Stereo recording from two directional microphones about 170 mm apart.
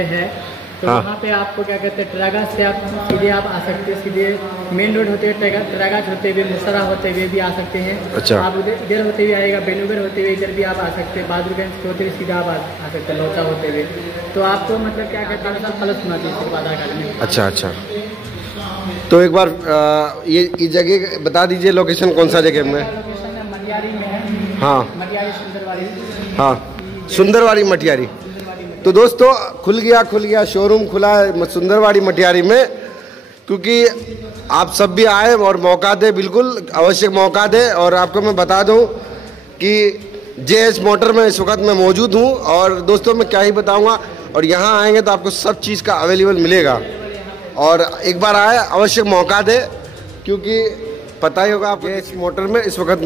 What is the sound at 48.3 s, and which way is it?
A man's voice, 5° left (ahead or behind).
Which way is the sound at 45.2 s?
Centre (ahead or behind).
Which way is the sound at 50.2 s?
30° left (ahead or behind).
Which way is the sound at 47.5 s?
20° left (ahead or behind).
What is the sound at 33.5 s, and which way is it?
Speech, centre (ahead or behind).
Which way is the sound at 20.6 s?
25° left (ahead or behind).